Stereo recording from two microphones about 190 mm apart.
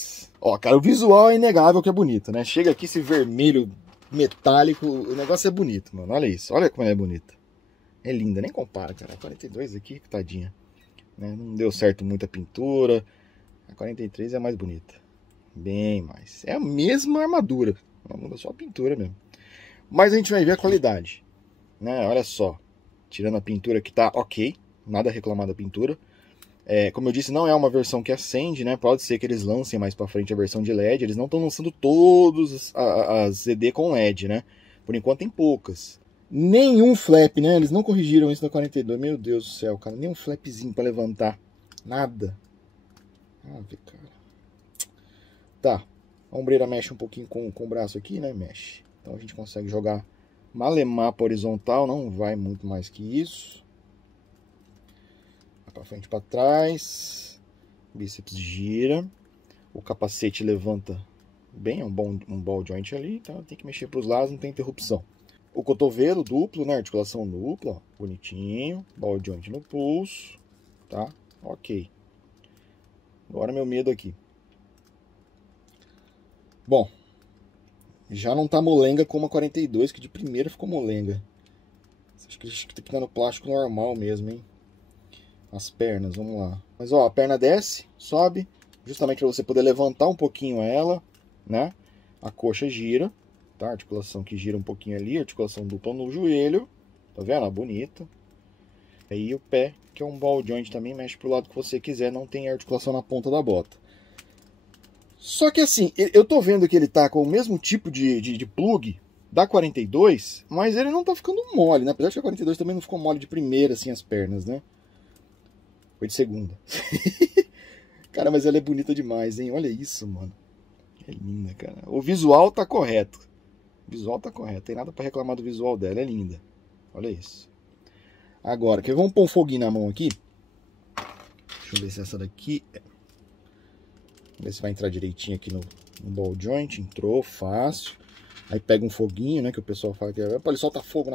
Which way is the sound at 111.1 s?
20° right (ahead or behind).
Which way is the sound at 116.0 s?
25° right (ahead or behind).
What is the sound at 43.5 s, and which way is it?
Speech, 25° right (ahead or behind).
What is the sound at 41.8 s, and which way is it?
Speech, 25° right (ahead or behind).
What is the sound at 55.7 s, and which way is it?
Speech, 20° right (ahead or behind).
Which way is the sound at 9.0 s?
30° left (ahead or behind).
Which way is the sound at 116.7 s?
20° right (ahead or behind).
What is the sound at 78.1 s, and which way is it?
Speech, 25° right (ahead or behind).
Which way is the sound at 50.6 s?
5° right (ahead or behind).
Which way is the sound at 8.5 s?
20° left (ahead or behind).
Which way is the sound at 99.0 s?
5° right (ahead or behind).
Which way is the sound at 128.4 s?
25° right (ahead or behind).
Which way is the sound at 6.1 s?
5° left (ahead or behind).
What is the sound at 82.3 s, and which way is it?
Speech, 25° right (ahead or behind).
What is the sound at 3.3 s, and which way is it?
A man's voice, 35° left (ahead or behind).